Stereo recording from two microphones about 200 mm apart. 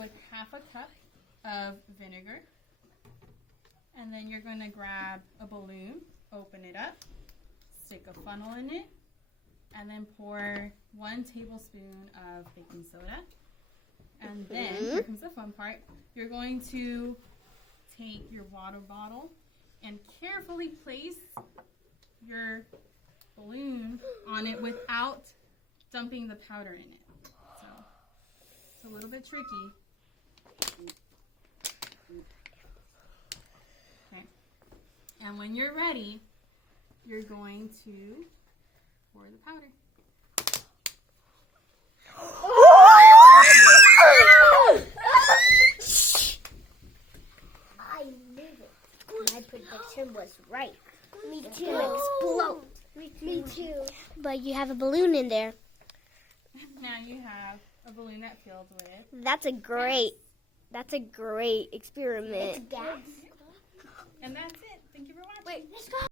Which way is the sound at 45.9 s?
10° left (ahead or behind).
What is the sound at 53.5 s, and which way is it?
A child's voice, 10° right (ahead or behind).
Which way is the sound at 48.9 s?
10° right (ahead or behind).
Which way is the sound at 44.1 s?
5° right (ahead or behind).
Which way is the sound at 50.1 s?
10° left (ahead or behind).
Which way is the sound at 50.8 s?
10° right (ahead or behind).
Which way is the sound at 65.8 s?
20° right (ahead or behind).